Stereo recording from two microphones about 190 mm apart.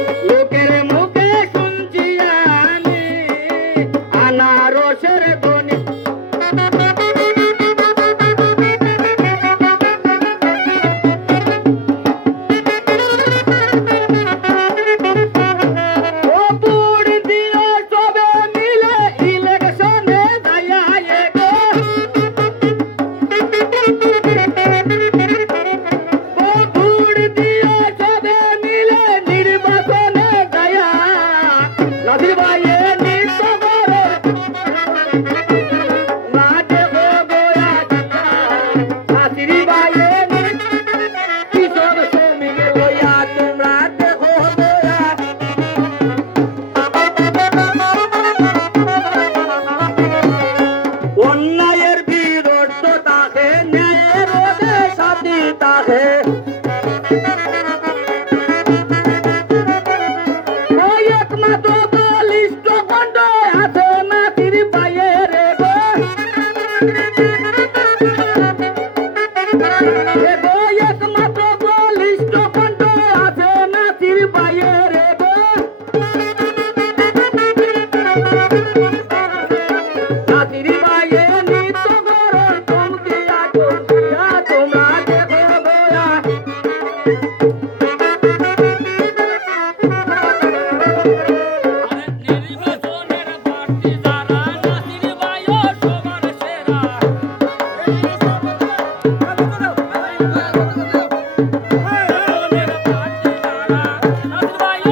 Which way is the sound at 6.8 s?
60° right (ahead or behind).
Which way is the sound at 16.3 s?
55° right (ahead or behind).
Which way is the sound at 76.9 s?
55° right (ahead or behind).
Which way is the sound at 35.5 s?
60° right (ahead or behind).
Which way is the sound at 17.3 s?
55° right (ahead or behind).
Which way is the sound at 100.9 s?
20° left (ahead or behind).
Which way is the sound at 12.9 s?
55° right (ahead or behind).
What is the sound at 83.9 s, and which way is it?
Music, 60° right (ahead or behind).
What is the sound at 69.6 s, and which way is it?
Music, 55° right (ahead or behind).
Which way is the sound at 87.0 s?
15° left (ahead or behind).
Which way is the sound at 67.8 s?
55° right (ahead or behind).